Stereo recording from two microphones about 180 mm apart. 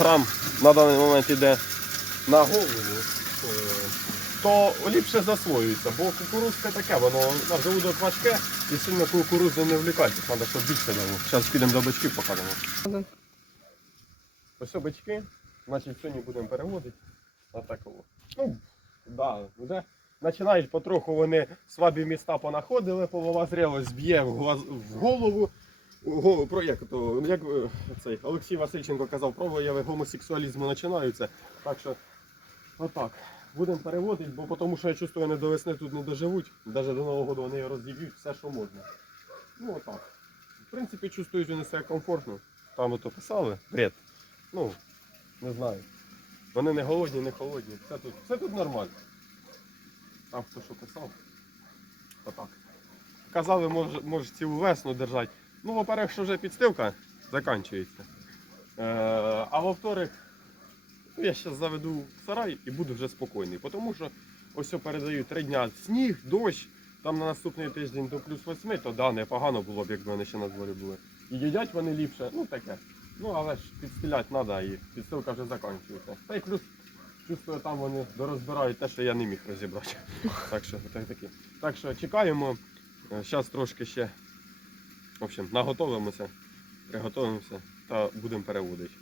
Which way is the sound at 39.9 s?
25° right (ahead or behind).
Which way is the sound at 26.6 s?
20° right (ahead or behind).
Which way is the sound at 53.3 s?
Centre (ahead or behind).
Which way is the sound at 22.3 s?
5° left (ahead or behind).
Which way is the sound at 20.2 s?
5° left (ahead or behind).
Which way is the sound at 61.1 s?
5° left (ahead or behind).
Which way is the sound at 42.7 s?
5° right (ahead or behind).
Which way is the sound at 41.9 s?
15° right (ahead or behind).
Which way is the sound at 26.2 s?
45° right (ahead or behind).